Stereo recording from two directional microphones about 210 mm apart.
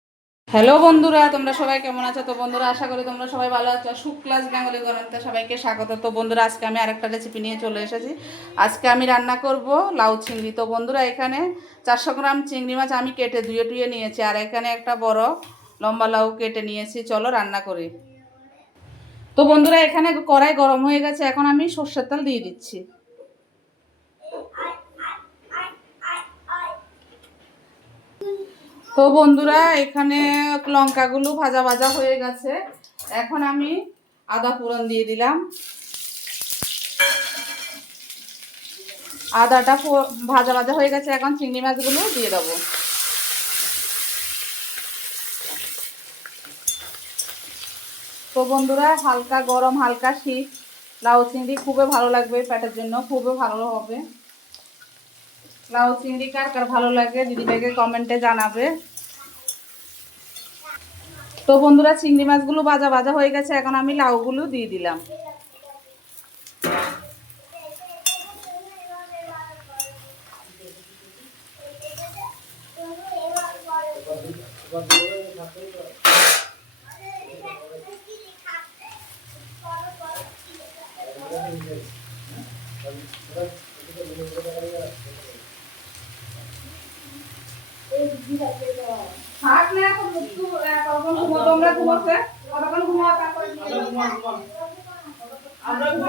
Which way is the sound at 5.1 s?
40° right (ahead or behind).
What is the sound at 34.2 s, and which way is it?
Speech, 20° right (ahead or behind).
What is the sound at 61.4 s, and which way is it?
A woman's voice, 5° left (ahead or behind).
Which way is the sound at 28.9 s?
Centre (ahead or behind).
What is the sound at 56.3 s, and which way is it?
Speech, 5° right (ahead or behind).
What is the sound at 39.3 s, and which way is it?
Speech, 10° right (ahead or behind).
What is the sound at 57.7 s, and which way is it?
A woman's voice, centre (ahead or behind).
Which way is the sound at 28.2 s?
Centre (ahead or behind).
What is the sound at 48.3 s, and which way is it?
Speech, 10° right (ahead or behind).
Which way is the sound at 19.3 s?
5° left (ahead or behind).